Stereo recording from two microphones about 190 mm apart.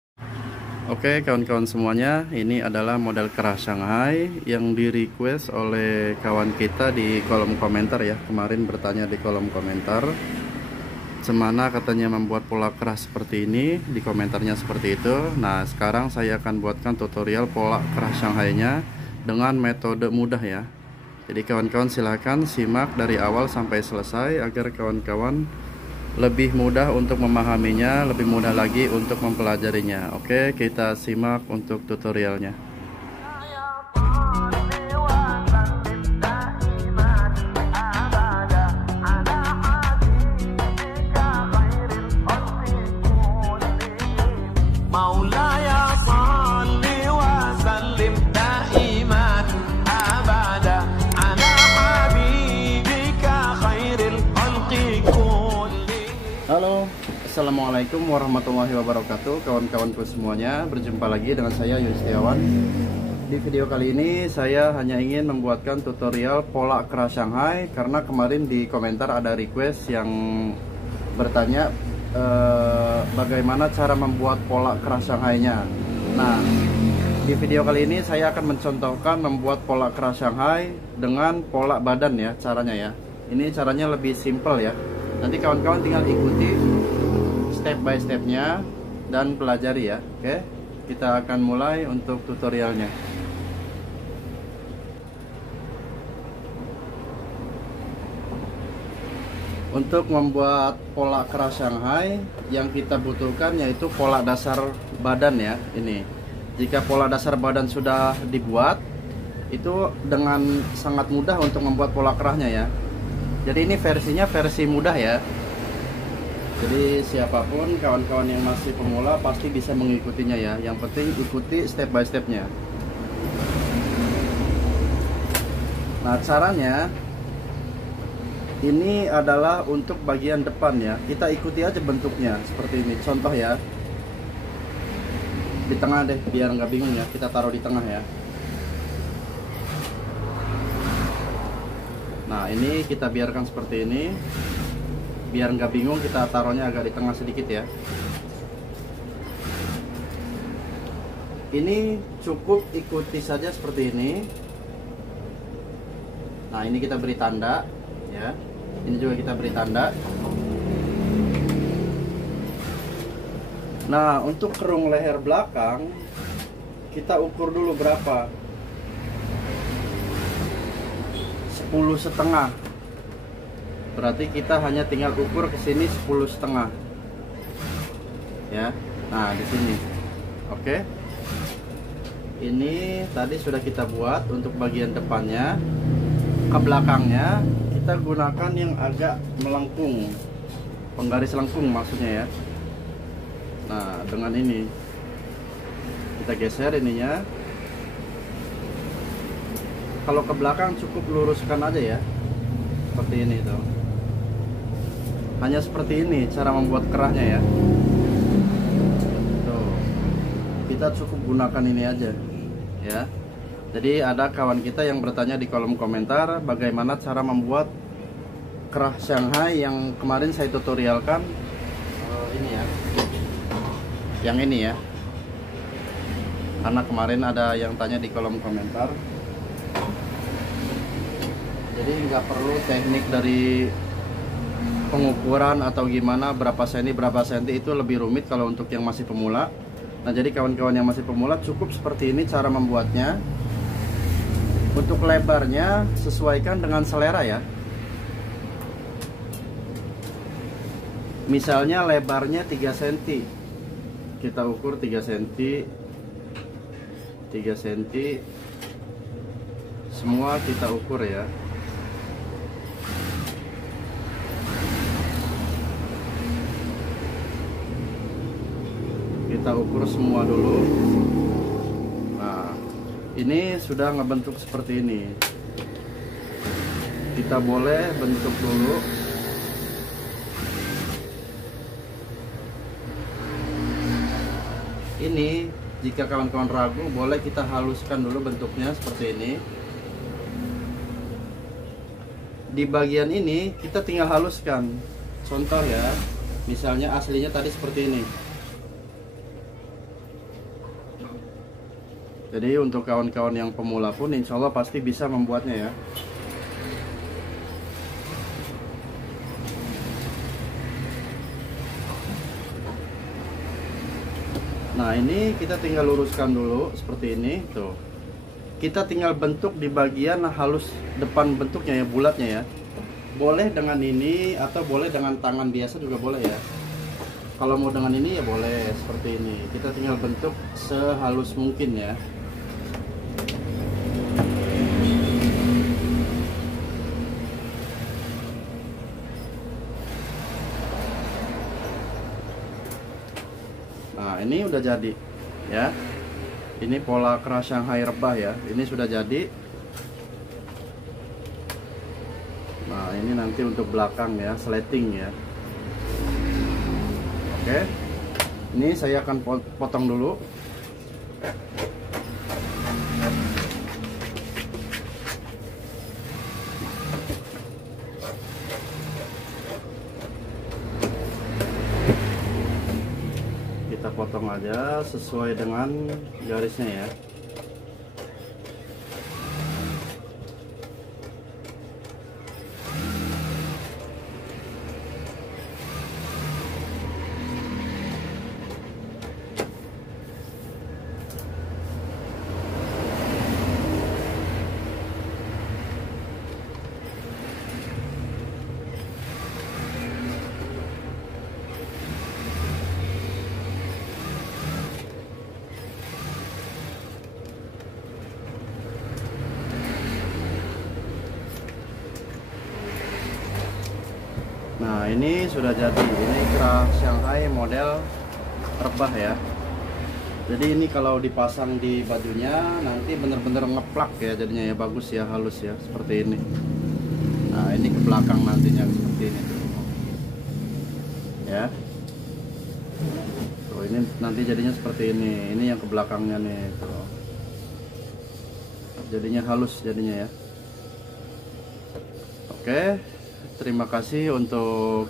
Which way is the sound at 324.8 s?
35° right (ahead or behind).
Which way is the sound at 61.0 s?
15° left (ahead or behind).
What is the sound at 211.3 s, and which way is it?
A man's voice, 15° right (ahead or behind).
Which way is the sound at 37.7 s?
Centre (ahead or behind).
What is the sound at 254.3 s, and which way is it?
Speech, 10° left (ahead or behind).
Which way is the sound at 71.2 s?
15° left (ahead or behind).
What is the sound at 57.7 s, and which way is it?
Speech, 10° left (ahead or behind).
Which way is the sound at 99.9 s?
15° right (ahead or behind).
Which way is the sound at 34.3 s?
Centre (ahead or behind).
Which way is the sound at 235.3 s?
5° right (ahead or behind).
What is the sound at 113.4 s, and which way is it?
Speech, 15° right (ahead or behind).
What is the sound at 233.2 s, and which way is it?
Speech, 5° left (ahead or behind).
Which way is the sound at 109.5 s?
15° right (ahead or behind).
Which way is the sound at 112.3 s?
Centre (ahead or behind).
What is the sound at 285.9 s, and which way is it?
Speech, centre (ahead or behind).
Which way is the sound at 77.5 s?
10° left (ahead or behind).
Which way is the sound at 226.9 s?
5° left (ahead or behind).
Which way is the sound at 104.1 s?
Centre (ahead or behind).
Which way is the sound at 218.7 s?
15° left (ahead or behind).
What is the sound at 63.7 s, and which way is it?
Speech, 15° left (ahead or behind).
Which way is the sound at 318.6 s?
5° right (ahead or behind).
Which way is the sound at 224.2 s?
Centre (ahead or behind).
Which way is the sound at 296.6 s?
35° right (ahead or behind).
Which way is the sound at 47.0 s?
Centre (ahead or behind).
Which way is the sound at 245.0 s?
15° left (ahead or behind).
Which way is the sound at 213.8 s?
Centre (ahead or behind).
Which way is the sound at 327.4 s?
25° right (ahead or behind).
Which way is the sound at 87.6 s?
5° right (ahead or behind).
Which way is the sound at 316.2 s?
5° right (ahead or behind).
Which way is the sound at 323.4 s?
40° right (ahead or behind).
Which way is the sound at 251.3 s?
Centre (ahead or behind).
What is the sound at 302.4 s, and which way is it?
Speech, 5° left (ahead or behind).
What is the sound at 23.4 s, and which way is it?
Speech, centre (ahead or behind).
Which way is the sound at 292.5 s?
Centre (ahead or behind).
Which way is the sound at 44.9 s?
Centre (ahead or behind).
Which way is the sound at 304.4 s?
10° left (ahead or behind).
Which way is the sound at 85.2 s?
10° right (ahead or behind).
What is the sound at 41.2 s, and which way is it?
Music, centre (ahead or behind).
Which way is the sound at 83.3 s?
5° right (ahead or behind).